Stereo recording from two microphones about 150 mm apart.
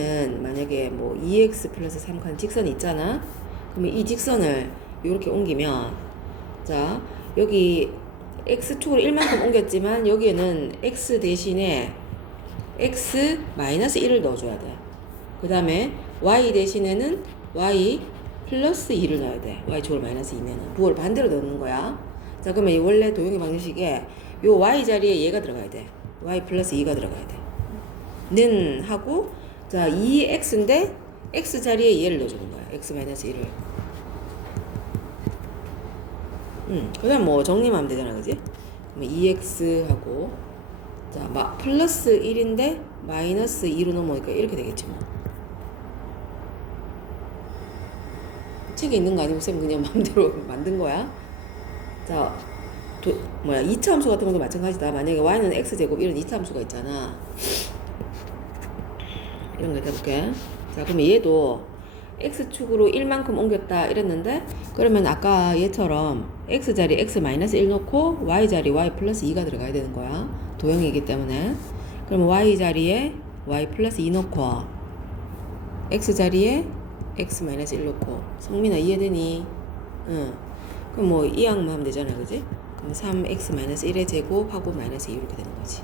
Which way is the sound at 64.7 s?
50° left (ahead or behind).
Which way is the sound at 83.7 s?
45° left (ahead or behind).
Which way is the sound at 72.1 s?
45° left (ahead or behind).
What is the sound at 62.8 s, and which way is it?
A woman's voice, 45° left (ahead or behind).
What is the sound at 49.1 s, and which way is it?
A woman's voice, 40° left (ahead or behind).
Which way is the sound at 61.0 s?
40° left (ahead or behind).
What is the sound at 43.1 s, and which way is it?
A woman's voice, 50° left (ahead or behind).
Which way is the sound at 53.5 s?
55° left (ahead or behind).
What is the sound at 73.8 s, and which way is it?
A woman's voice, 40° left (ahead or behind).